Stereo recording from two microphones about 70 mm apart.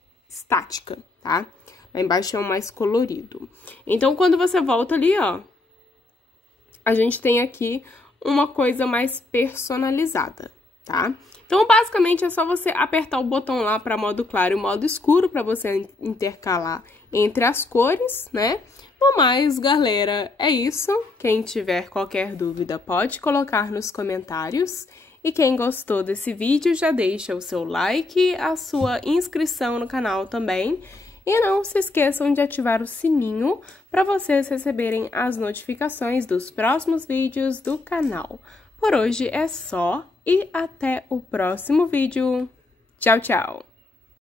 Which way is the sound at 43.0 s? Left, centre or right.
Left.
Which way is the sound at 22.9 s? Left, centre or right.
Left.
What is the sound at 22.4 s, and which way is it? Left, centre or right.
Speech, left.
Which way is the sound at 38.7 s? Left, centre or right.
Centre.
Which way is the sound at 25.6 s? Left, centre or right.
Left.